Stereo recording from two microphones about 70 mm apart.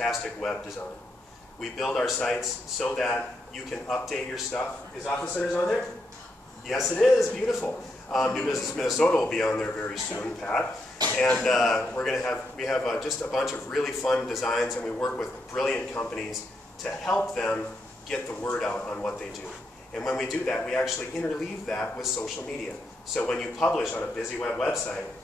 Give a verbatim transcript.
fantastic web design. We build our sites so that you can update your stuff. Is Office Centers on there? Yes, it is. Beautiful. Um, New Business Minnesota will be on there very soon, Pat. And uh, we're going to have we have uh, just a bunch of really fun designs, and we work with brilliant companies to help them get the word out on what they do. And when we do that, we actually interleave that with social media. So when you publish on a busy web website,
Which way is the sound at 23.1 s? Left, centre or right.
Centre.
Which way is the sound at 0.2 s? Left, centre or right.
Centre.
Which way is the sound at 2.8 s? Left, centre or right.
Centre.